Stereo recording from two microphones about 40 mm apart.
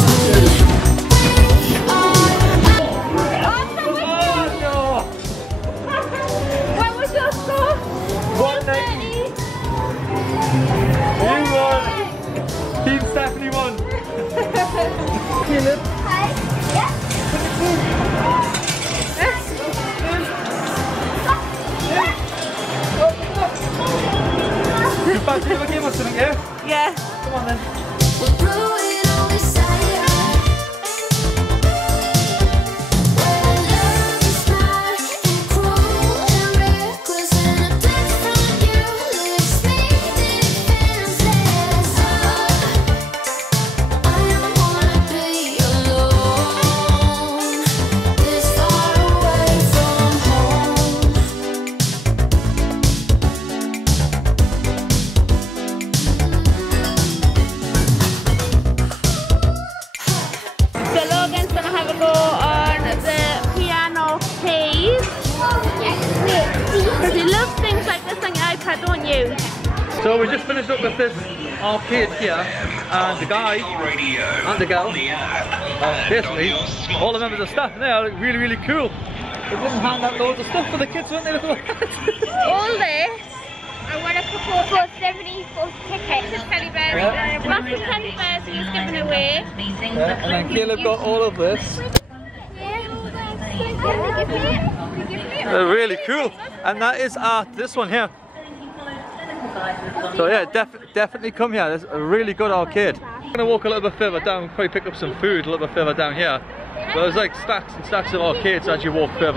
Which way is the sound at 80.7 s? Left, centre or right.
Right.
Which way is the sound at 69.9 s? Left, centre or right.
Centre.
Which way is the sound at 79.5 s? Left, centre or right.
Left.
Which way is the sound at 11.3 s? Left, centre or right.
Centre.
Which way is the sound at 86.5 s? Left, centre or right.
Centre.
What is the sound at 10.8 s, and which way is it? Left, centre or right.
Music, centre.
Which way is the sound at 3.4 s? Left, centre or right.
Left.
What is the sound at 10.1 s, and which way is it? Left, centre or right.
Music, centre.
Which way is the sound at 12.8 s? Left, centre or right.
Right.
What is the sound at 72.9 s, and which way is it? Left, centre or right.
A man's voice, centre.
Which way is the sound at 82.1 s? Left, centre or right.
Left.